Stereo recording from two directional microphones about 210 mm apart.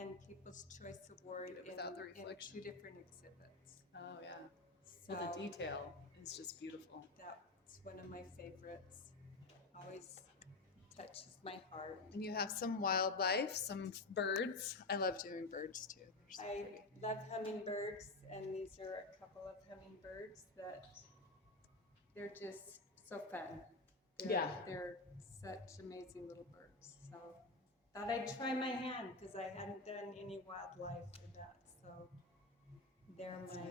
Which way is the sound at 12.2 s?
45° left (ahead or behind).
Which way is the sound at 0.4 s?
35° left (ahead or behind).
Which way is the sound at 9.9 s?
35° left (ahead or behind).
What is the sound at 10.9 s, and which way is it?
A woman's voice, 25° left (ahead or behind).